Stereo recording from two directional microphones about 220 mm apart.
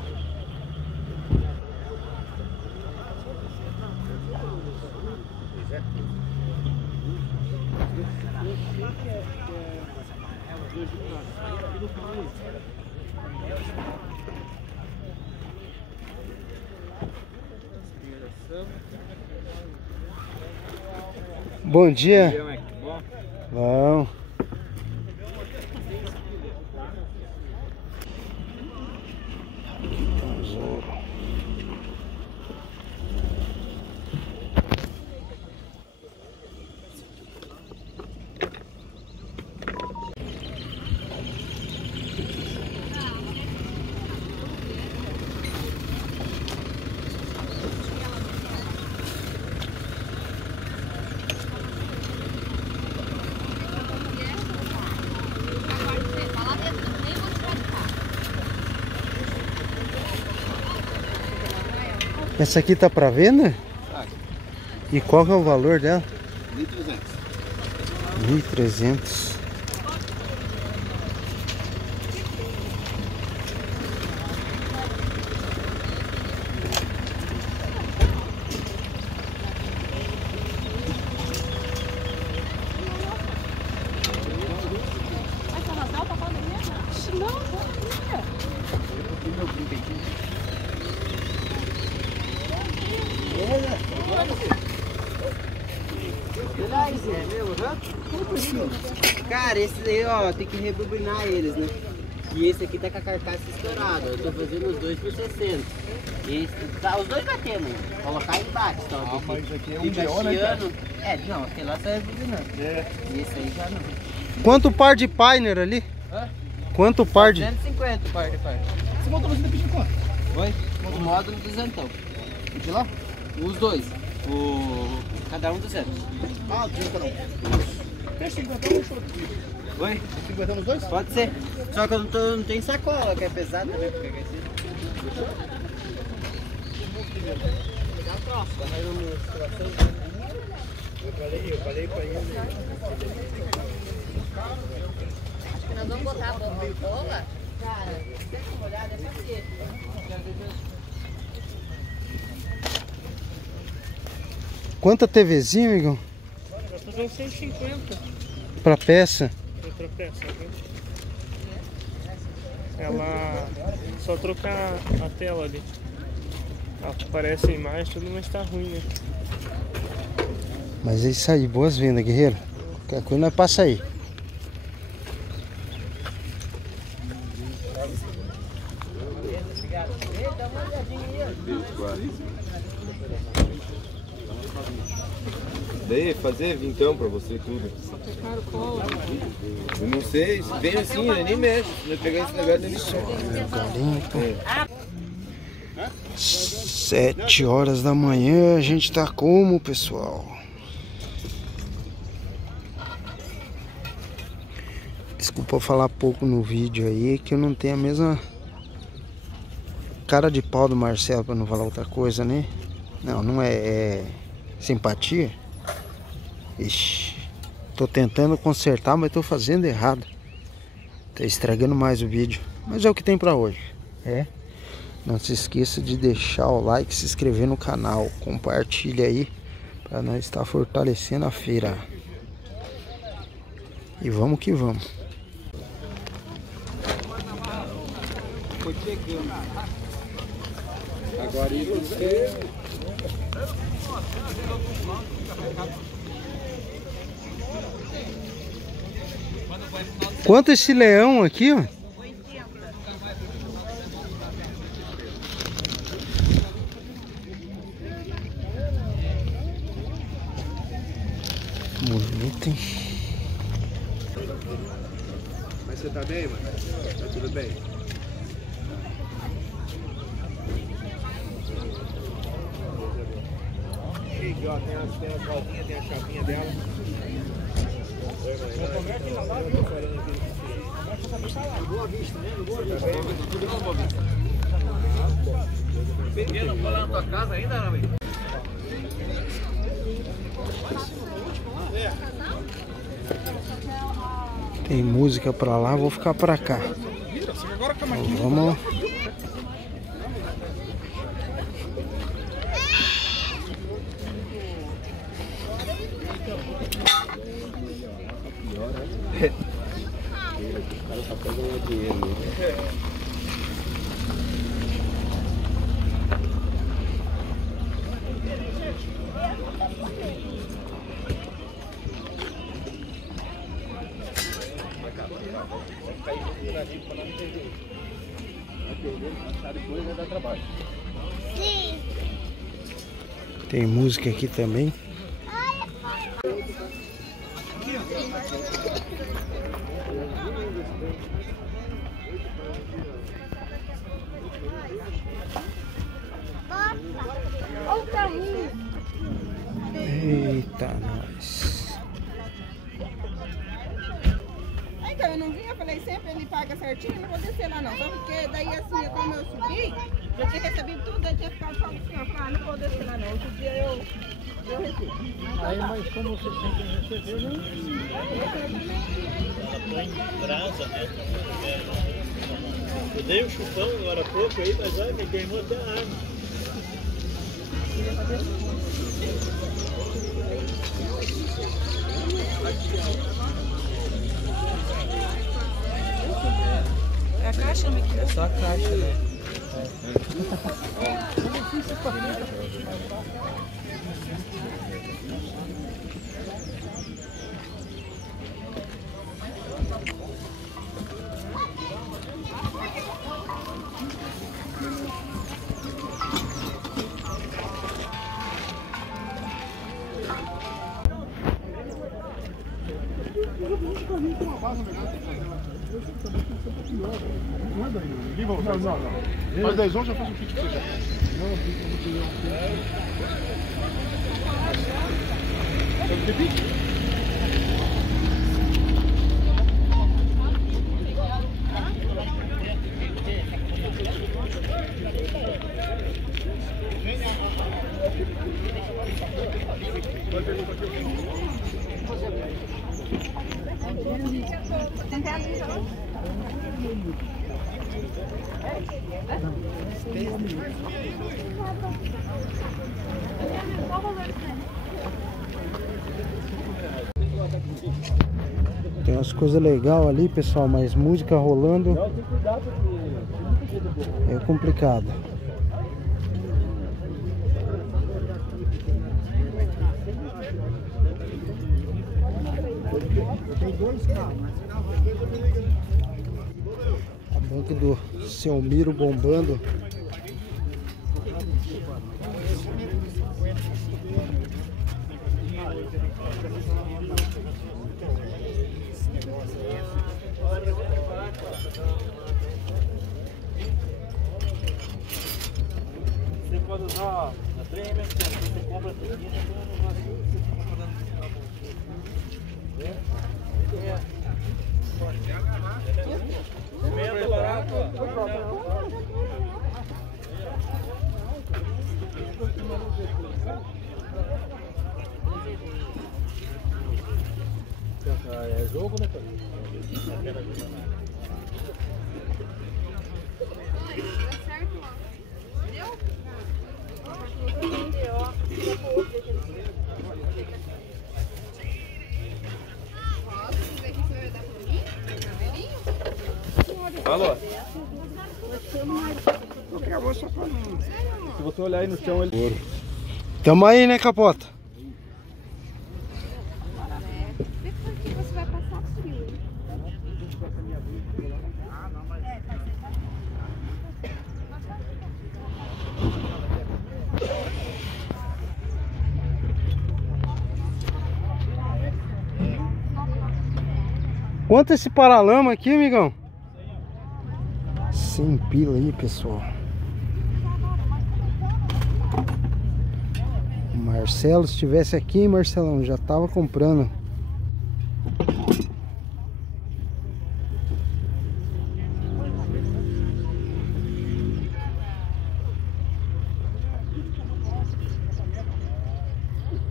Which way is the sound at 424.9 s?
50° right (ahead or behind).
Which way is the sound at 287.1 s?
5° left (ahead or behind).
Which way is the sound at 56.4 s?
55° left (ahead or behind).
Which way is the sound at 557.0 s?
30° left (ahead or behind).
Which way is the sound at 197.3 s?
Centre (ahead or behind).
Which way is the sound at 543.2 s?
5° right (ahead or behind).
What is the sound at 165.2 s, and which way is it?
Speech, 35° right (ahead or behind).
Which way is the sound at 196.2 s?
Centre (ahead or behind).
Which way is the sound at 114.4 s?
Centre (ahead or behind).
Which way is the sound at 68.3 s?
Centre (ahead or behind).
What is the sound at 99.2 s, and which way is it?
Speech, centre (ahead or behind).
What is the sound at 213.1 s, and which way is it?
Speech, 5° right (ahead or behind).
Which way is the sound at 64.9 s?
15° right (ahead or behind).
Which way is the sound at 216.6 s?
5° right (ahead or behind).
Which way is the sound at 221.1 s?
5° left (ahead or behind).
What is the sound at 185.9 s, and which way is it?
Speech, 30° left (ahead or behind).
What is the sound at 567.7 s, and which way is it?
Speech, 5° right (ahead or behind).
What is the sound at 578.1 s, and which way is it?
Vehicle, 15° right (ahead or behind).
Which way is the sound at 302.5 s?
15° left (ahead or behind).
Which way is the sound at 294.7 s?
Centre (ahead or behind).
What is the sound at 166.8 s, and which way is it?
Speech, 40° right (ahead or behind).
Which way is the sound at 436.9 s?
50° right (ahead or behind).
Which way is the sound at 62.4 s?
15° right (ahead or behind).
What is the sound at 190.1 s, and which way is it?
Speech, 50° left (ahead or behind).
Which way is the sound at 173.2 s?
Centre (ahead or behind).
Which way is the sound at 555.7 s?
30° left (ahead or behind).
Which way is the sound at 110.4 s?
Centre (ahead or behind).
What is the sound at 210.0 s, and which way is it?
Speech, 5° right (ahead or behind).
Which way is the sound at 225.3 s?
Centre (ahead or behind).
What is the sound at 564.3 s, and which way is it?
Speech, 15° left (ahead or behind).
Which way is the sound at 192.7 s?
Centre (ahead or behind).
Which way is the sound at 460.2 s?
5° right (ahead or behind).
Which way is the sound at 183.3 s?
50° left (ahead or behind).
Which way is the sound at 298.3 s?
30° right (ahead or behind).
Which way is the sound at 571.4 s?
15° left (ahead or behind).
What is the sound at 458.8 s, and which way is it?
Speech, 15° right (ahead or behind).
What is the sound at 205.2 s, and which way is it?
Speech, centre (ahead or behind).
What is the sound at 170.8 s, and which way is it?
Speech, 20° right (ahead or behind).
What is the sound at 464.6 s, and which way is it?
Speech, 15° right (ahead or behind).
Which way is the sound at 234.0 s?
Centre (ahead or behind).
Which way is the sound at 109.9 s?
15° right (ahead or behind).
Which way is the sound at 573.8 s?
10° right (ahead or behind).